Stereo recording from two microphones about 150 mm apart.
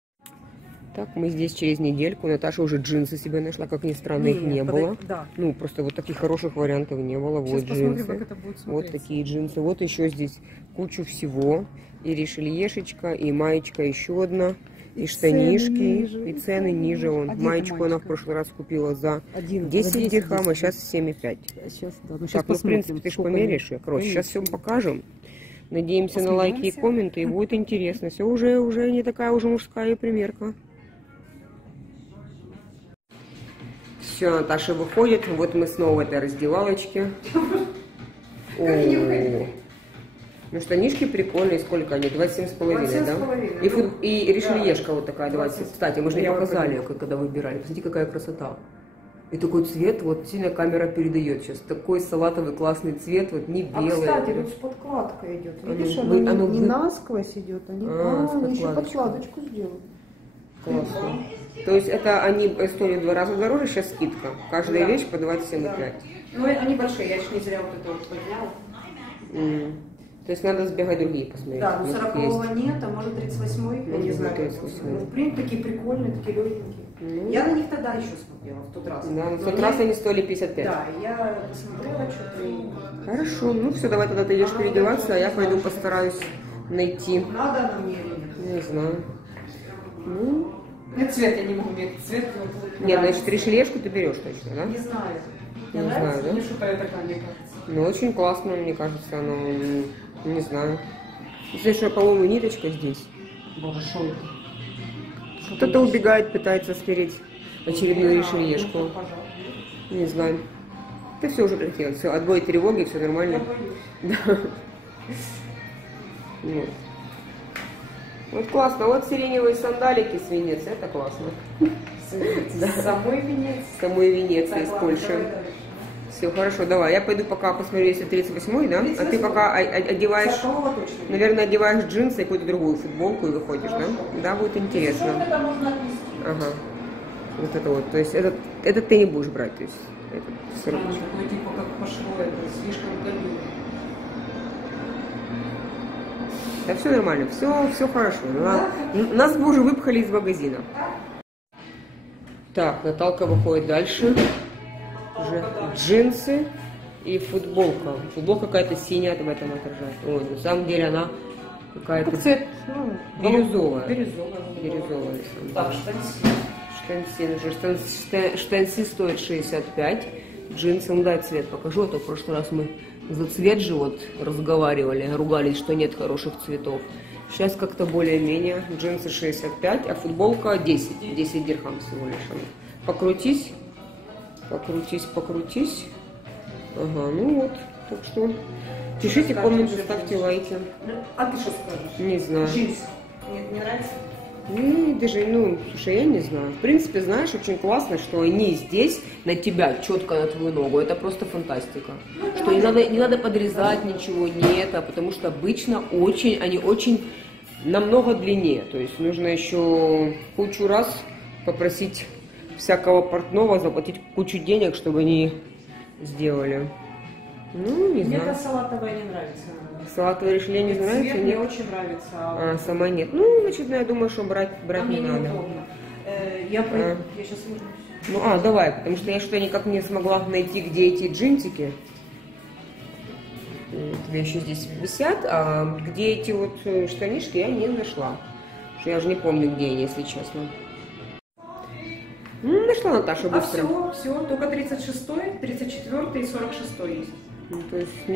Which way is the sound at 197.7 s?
15° right (ahead or behind).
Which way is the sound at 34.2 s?
Centre (ahead or behind).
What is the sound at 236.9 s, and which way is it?
Speech, 25° right (ahead or behind).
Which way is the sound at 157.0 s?
10° right (ahead or behind).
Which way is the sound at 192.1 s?
15° right (ahead or behind).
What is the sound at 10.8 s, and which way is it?
Speech, 10° right (ahead or behind).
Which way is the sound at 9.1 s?
45° right (ahead or behind).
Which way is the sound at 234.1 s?
15° right (ahead or behind).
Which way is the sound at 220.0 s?
15° right (ahead or behind).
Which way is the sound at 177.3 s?
15° right (ahead or behind).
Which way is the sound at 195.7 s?
35° right (ahead or behind).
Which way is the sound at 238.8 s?
15° right (ahead or behind).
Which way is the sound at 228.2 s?
15° right (ahead or behind).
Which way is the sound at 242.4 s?
5° right (ahead or behind).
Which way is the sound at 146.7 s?
10° right (ahead or behind).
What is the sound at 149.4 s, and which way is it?
Speech, centre (ahead or behind).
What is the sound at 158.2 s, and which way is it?
Speech, 10° right (ahead or behind).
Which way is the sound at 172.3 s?
5° right (ahead or behind).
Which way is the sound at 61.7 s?
10° right (ahead or behind).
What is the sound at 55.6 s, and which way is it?
A man's voice, 15° right (ahead or behind).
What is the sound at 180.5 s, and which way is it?
Speech, 5° right (ahead or behind).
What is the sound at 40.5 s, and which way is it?
Speech, 15° right (ahead or behind).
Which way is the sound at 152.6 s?
5° right (ahead or behind).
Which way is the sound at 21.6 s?
55° left (ahead or behind).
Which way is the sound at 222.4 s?
15° right (ahead or behind).